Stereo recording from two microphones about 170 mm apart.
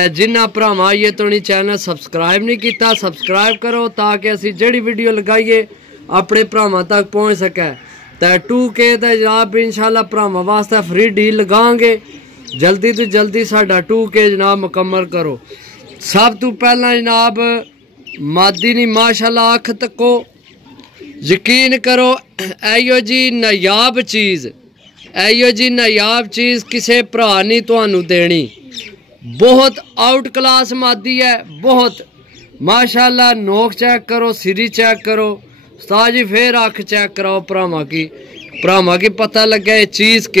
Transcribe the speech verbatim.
जिन्ना भरावां ये तो नहीं चैनल सबसक्राइब नहीं किया सबसक्राइब करो ताकि असी जिहड़ी वीडियो लगाइए अपने भरावां तक पहुँच सके। तो टू के तो जनाब इंशाल्लाह भरावां वास्ते फ्री डील लगांगे, जल्दी तो जल्दी साडा टू के जनाब मुकम्मल करो। सब तो पहला जनाब मादी नी माशाल्लाह अख तको यकीन करो ऐयो जी नायाब चीज़ ऐयो जी नायाब चीज़ किसी भरा नहीं तुहानू देनी। बहुत आउट क्लास मादी है, बहुत माशाल्लाह। नोक चेक करो, सिरी चेक करो, उस्ताद जी फिर अख चेक कराओ भरावां की भरावां की पता लगे चीज़ के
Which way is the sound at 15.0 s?
60° right (ahead or behind).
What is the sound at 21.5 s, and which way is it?
A man's voice, centre (ahead or behind).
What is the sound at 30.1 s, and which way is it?
A man's voice, 65° right (ahead or behind).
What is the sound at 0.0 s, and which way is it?
Speech, 65° right (ahead or behind).